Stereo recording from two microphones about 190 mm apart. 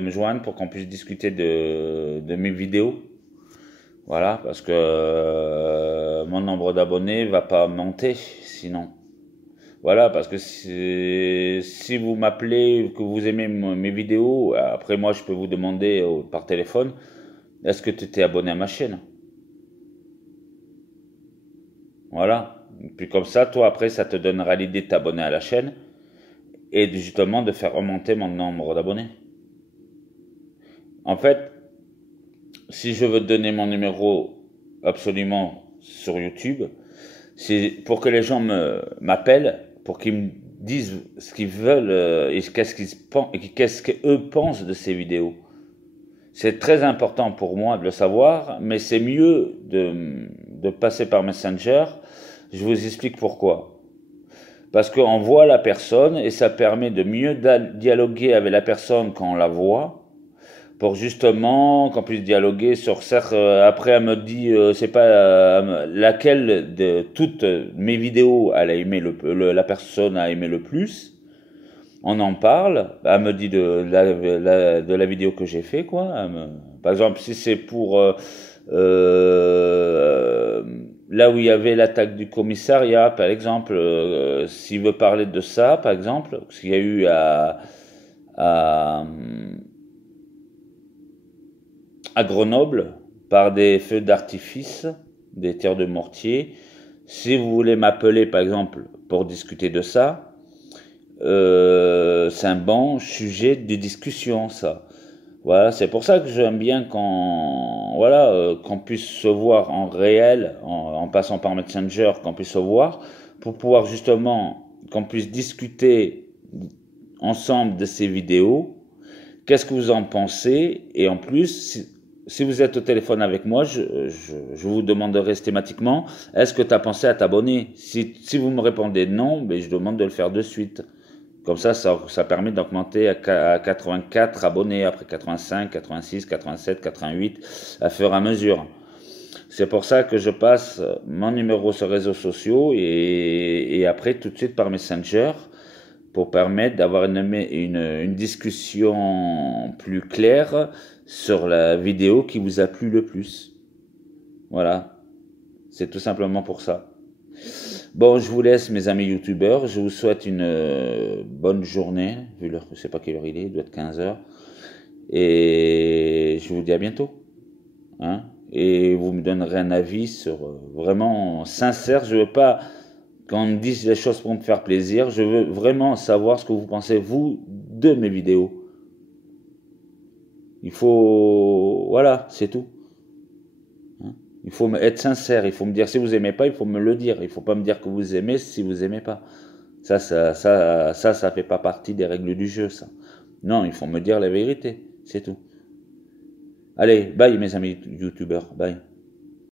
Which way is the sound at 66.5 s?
5° left (ahead or behind).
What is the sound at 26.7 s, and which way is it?
Speech, 10° left (ahead or behind).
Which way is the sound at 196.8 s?
10° left (ahead or behind).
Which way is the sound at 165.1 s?
10° left (ahead or behind).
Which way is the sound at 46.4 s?
10° left (ahead or behind).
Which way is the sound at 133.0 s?
10° left (ahead or behind).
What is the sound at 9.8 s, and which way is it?
Speech, 10° left (ahead or behind).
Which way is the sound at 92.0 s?
10° left (ahead or behind).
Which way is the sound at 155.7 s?
15° left (ahead or behind).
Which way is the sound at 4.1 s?
10° left (ahead or behind).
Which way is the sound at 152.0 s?
15° left (ahead or behind).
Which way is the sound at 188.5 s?
Centre (ahead or behind).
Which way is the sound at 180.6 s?
15° left (ahead or behind).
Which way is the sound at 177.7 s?
15° left (ahead or behind).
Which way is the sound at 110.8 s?
5° left (ahead or behind).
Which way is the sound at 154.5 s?
10° left (ahead or behind).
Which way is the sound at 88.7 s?
5° left (ahead or behind).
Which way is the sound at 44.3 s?
10° left (ahead or behind).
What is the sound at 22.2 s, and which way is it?
Speech, 10° left (ahead or behind).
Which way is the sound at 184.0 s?
10° left (ahead or behind).